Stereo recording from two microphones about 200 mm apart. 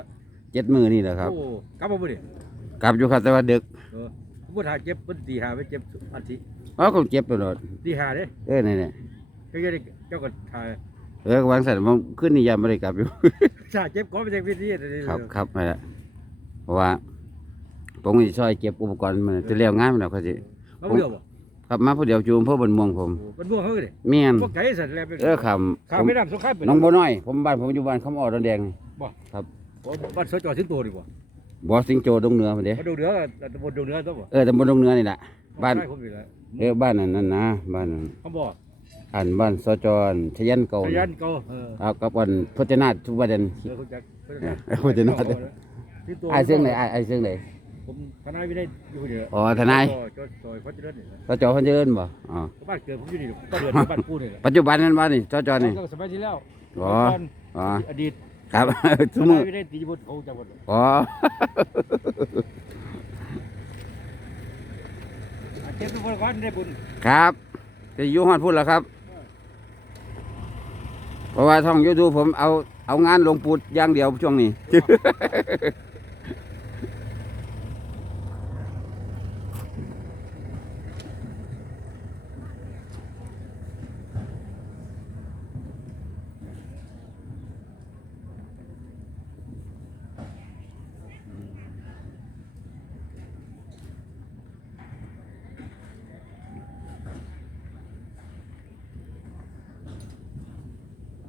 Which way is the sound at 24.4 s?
55° right (ahead or behind).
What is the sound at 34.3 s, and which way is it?
A man's voice, 5° right (ahead or behind).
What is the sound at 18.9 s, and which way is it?
Speech, 15° left (ahead or behind).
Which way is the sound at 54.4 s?
5° left (ahead or behind).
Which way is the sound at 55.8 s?
25° left (ahead or behind).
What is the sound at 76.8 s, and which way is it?
Vehicle, 55° left (ahead or behind).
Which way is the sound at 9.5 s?
50° right (ahead or behind).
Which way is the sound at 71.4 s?
Centre (ahead or behind).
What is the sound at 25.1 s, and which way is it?
A man's voice, centre (ahead or behind).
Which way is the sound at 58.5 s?
10° left (ahead or behind).